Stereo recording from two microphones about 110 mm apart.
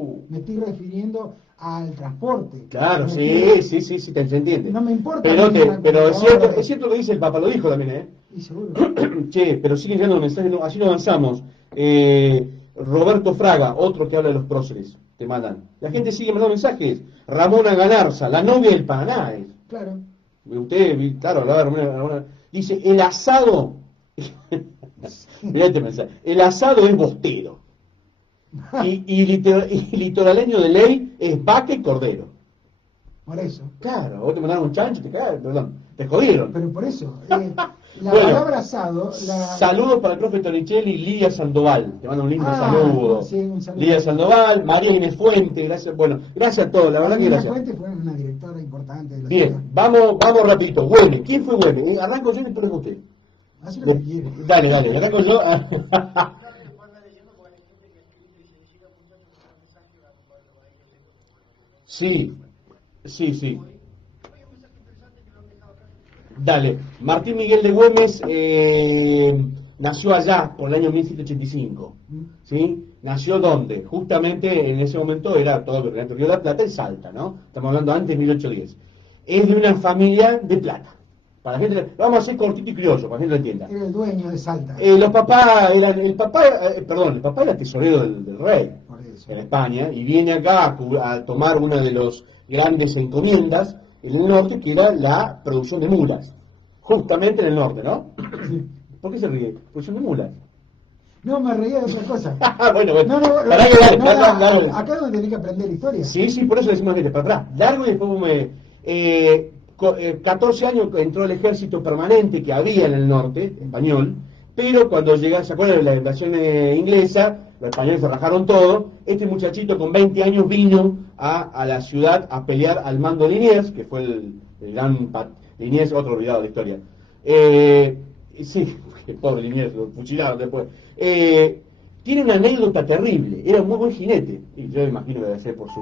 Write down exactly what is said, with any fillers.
Me estoy refiriendo al transporte. Claro, sí, sí, sí, sí, te entiende. No me importa. Pero, te, pero es, cierto, es cierto lo que dice el Papa, lo dijo también, ¿eh? Y seguro. Che, pero siguen llegando mensajes, así no avanzamos. Eh, Roberto Fraga, otro que habla de los próceres, te mandan. La gente sigue mandando mensajes. Ramona Galarza, la novia del Paraná. ¿eh? Claro. Usted, claro, hablaba de Ramona, Ramona. Dice, el asado. Mirá este mensaje. El asado es bostero. Y, y, liter, y litoraleño de ley es vaca y cordero. Por eso. Claro, vos te mandaron un chancho, te cagaron, perdón, te jodieron. Pero por eso, eh, la bueno, palabra asado... La... Saludos para el profe Torricelli y Lidia Sandoval. Te mando un lindo ah, saludo. Sí, un saludo. Lidia Sandoval, María Inés Fuente, gracias, bueno, gracias a todos, la verdad María que gracias. María Inés Fuente fue una directora importante de la Bien, ciudad. vamos, vamos rapidito. Güemes, ¿quién fue Güemes? Arranco yo y tú eres usted. Haz lo que quiere. Dale, dale, arranco yo. Sí, sí, sí. Dale. Martín Miguel de Güemes eh, nació allá por el año mil setecientos ochenta y cinco. ¿Sí? ¿Nació dónde? Justamente en ese momento era todo el Río de la Plata y Salta, ¿no? Estamos hablando antes de mil ochocientos diez. Es de una familia de plata. Para la gente, vamos a hacer cortito y criollo, para que la gente lo entienda. Era el dueño de Salta. Eh, los papás eran, el papá, eh, perdón, el papá era tesorero del, del rey en España y viene acá a, a tomar una de los grandes encomiendas en el norte, que era la producción de mulas. Justamente en el norte, ¿no? Sí. ¿Por qué se ríe? Producción de mulas. No, me reía de otra cosa. bueno, bueno. No, no, no, para no, no, no, largo, no, acá es donde tenés que aprender historia. Sí, sí, por eso decimos para atrás. Largo y después me... Eh, catorce años entró el ejército permanente que había en el norte, español, pero cuando llegaron, ¿se acuerdan de la invasión inglesa? Los españoles se rajaron todo. Este muchachito con veinte años vino a, a la ciudad a pelear al mando de Liniers, que fue el, el gran... Liniers, otro olvidado de la historia. Eh, sí, pobre Liniers, lo fusilaron después. Eh, tiene una anécdota terrible, era un muy buen jinete, y yo me imagino que debe ser por su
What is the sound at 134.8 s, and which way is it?
A man's voice, 30° right (ahead or behind).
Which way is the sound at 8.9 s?
35° right (ahead or behind).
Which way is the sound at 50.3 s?
45° right (ahead or behind).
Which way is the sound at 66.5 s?
45° right (ahead or behind).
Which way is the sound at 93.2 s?
35° right (ahead or behind).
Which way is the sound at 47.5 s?
Centre (ahead or behind).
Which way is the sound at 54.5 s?
45° right (ahead or behind).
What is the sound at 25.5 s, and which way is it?
A man's voice, 40° right (ahead or behind).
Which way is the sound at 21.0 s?
35° right (ahead or behind).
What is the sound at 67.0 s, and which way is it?
Speech, 40° right (ahead or behind).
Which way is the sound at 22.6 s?
40° right (ahead or behind).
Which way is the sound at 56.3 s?
45° right (ahead or behind).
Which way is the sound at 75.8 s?
55° right (ahead or behind).